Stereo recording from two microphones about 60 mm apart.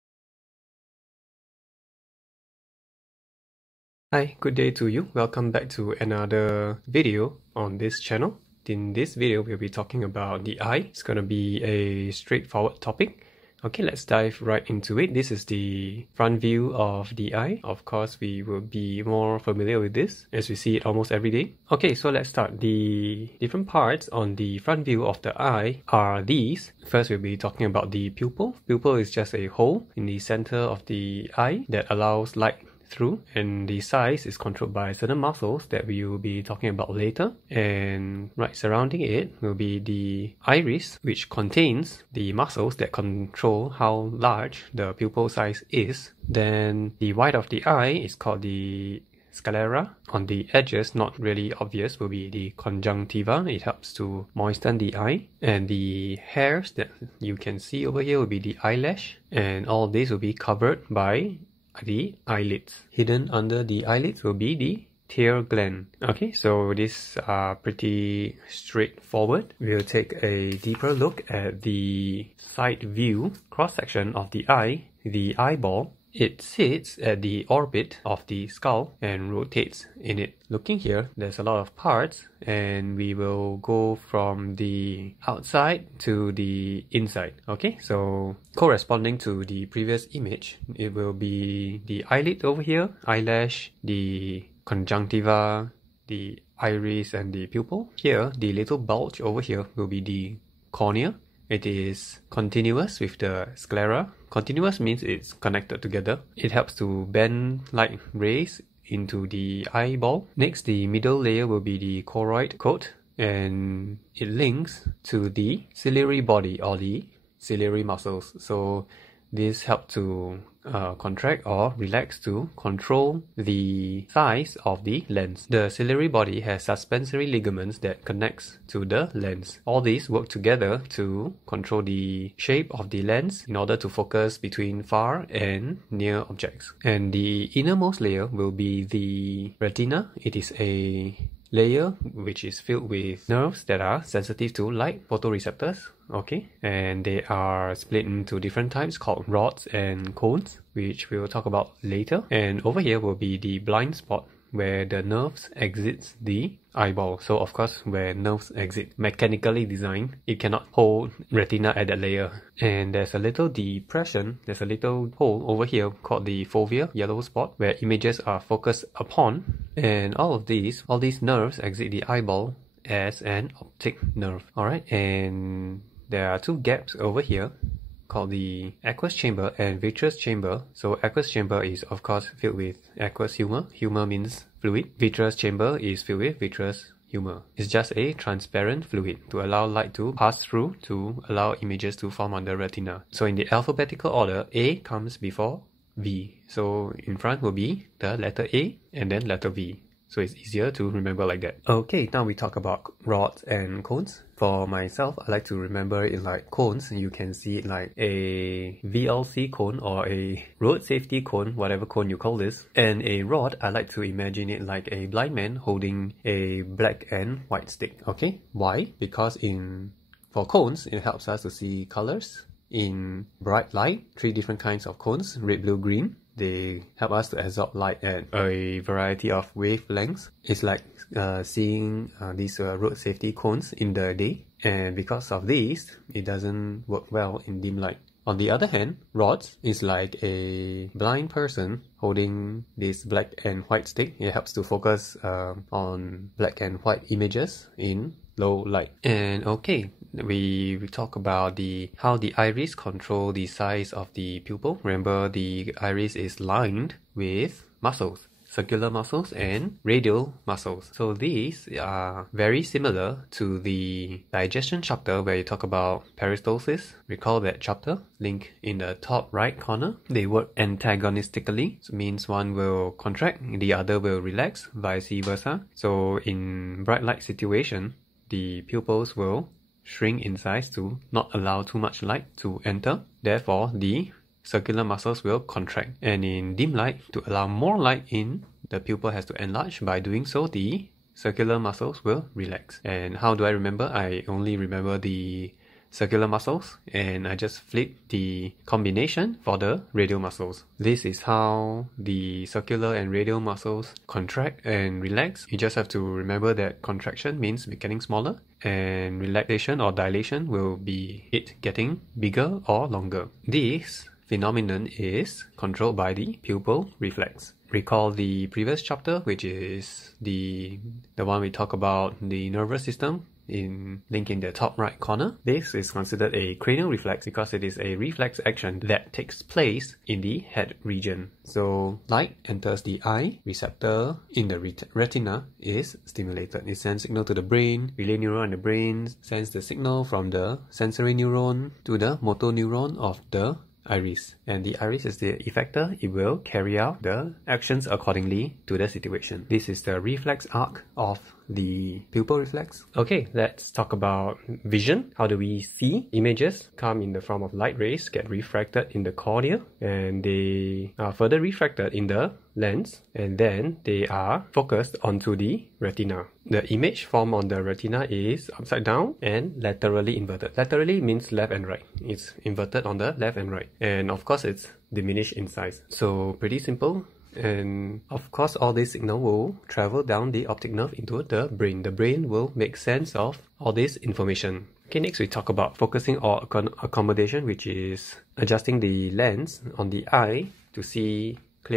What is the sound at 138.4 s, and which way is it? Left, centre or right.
Speech, right.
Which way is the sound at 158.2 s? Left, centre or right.
Right.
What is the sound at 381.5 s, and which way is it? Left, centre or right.
Speech, right.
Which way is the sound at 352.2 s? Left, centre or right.
Left.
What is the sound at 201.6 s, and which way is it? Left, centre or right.
Speech, left.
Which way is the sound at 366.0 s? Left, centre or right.
Centre.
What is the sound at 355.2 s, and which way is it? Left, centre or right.
Speech, left.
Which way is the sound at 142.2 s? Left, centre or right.
Centre.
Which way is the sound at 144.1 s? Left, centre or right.
Centre.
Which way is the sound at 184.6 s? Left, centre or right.
Right.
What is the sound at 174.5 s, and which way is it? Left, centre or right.
Speech, right.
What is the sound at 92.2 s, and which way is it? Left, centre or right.
Speech, left.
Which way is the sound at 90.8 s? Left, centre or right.
Right.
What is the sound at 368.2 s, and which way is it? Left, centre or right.
Speech, left.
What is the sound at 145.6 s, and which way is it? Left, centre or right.
Speech, left.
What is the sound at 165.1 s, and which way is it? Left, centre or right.
Speech, centre.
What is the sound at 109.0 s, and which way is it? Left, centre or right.
Speech, centre.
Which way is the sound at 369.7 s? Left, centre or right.
Right.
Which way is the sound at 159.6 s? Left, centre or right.
Right.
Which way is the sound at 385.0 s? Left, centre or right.
Centre.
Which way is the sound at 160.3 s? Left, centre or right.
Centre.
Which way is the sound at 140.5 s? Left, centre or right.
Right.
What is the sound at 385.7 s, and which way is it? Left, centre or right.
Speech, left.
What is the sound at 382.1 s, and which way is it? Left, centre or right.
Speech, centre.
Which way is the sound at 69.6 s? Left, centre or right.
Left.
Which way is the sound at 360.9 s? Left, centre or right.
Centre.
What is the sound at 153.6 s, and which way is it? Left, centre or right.
Speech, centre.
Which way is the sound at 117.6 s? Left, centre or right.
Right.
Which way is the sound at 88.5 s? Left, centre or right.
Right.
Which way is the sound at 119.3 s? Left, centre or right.
Right.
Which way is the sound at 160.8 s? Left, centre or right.
Centre.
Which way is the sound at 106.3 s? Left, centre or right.
Right.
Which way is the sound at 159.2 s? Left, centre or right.
Centre.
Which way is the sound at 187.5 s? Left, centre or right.
Centre.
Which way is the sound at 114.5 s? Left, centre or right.
Right.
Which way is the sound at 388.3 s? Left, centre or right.
Left.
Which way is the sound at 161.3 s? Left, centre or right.
Right.